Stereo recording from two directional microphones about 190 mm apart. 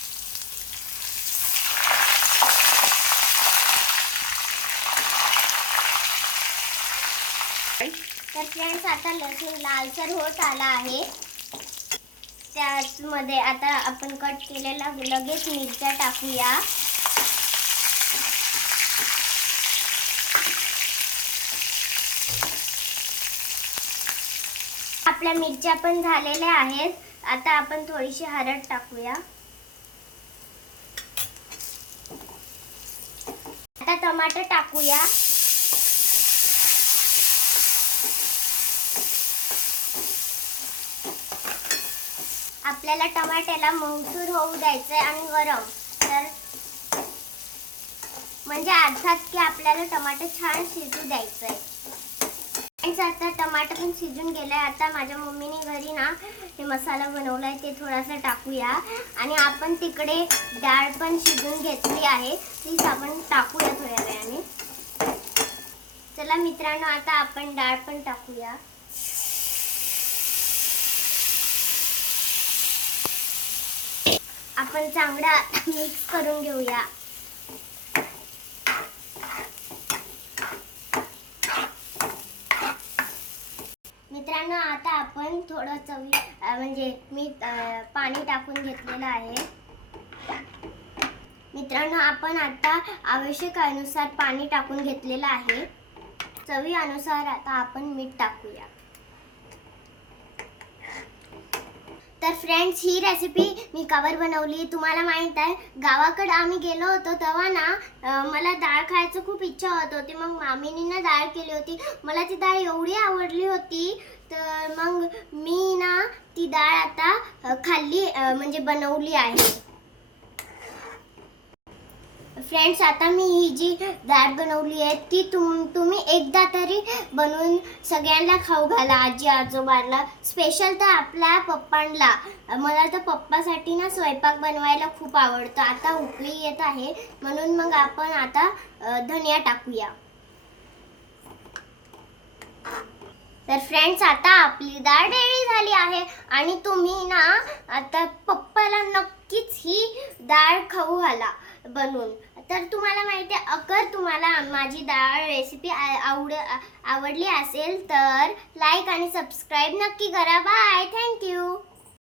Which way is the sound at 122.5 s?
25° right (ahead or behind).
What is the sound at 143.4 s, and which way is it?
A child's voice, centre (ahead or behind).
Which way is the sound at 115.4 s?
Centre (ahead or behind).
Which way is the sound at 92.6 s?
20° left (ahead or behind).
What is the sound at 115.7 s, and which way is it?
Child singing, centre (ahead or behind).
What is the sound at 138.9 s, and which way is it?
A child's voice, 25° right (ahead or behind).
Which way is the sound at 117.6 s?
Centre (ahead or behind).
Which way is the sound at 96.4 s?
10° left (ahead or behind).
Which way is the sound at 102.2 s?
Centre (ahead or behind).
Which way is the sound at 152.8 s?
5° left (ahead or behind).